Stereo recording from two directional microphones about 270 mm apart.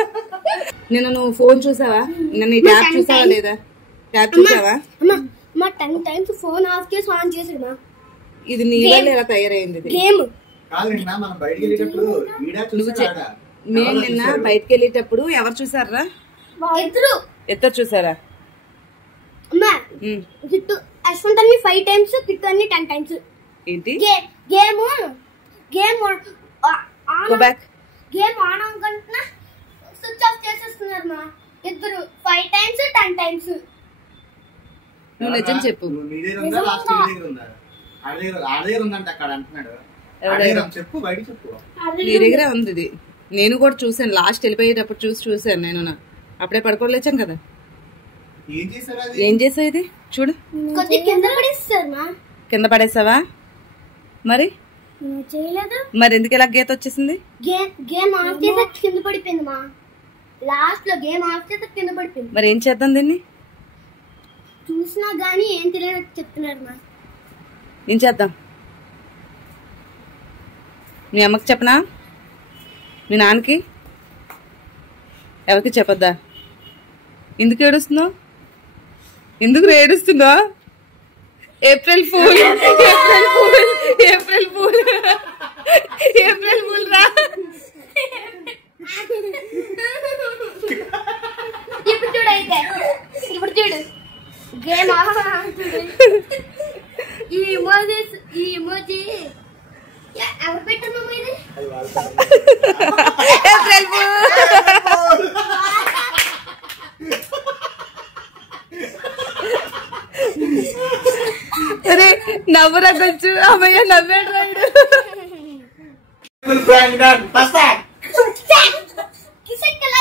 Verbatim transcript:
నిన్న నువ్వు ఫోన్ చూసావా? నిన్న ఈ ట్యాబ్ చూసావా లేదా? ట్యాబ్ చూసావా? మా టెన్ టైమ్స్ ఫోన్ ఆఫ్ చేసి ఆన్ చేసాడు. ఇది నీ వల్ల ఎలా తయారైంది? మేము నిన్న బయటకు వెళ్ళేటప్పుడు ఎవరు చూసారా? ఇద్దరు చూసారా? ఫైవ్ టైమ్స్ టెన్ టైమ్స్ ఏంటి గేమ్ గేమ్ గేమ్ ఆన్ అనుకుంటున్నా స్విచ్ ఆఫ్ చేసేస్తున్నారు మా ఇద్దరు. Five times ten times. నువ్వు నిజం చెప్పు. నీ దగ్గరే ఉంది ఇది. నేను కూడా చూసాను. లాస్ట్ వెళ్ళిపోయేటప్పుడు చూసి చూసాను నేను. అప్పుడే పడుకోలేచాం కదా. ఏం చేసావు ఇది? చూడు కింద పడేసావా? మరి మరి ఎందుకు ఇలా గీత వచ్చేసింది? మరి ఏం చేద్దాం దీన్ని? చూసినా గానీ ఏం తెలియదు చెప్తున్నారు. ఏం చేద్దాం? మీ అమ్మకి చెప్పనా? మీ నాన్నకి? ఎవరికి చెప్పొద్దా? ఎందుకు ఏడుస్తున్నావు? ఎందుకు ఏడుస్తున్నా? April fool April fool April fool April fool రా. ఇప్పుడు చూడు అయితే ఇప్పుడు చూడు గేమ్ ఈ ఇమోజీస్ ఈ ఇమోజీ ఎవరు పెట్టారు? ఇది ఏప్రిల్ ఫూల్. అరే నవ్వరా కొంచెం. అమ్మయ్య నవ్వాడు రాయుడు.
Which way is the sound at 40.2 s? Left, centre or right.
Left.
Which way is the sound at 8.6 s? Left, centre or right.
Left.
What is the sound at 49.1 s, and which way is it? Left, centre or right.
A woman's voice, centre.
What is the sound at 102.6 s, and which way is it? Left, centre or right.
Snicker, centre.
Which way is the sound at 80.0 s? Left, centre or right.
Left.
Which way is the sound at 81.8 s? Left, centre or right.
Left.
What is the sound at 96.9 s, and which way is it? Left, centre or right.
A woman's voice, centre.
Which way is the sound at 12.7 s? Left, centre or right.
Left.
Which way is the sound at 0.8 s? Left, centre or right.
Left.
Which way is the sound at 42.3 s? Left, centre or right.
Left.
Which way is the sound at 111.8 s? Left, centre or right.
Centre.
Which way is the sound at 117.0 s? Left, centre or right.
Centre.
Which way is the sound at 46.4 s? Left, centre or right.
Left.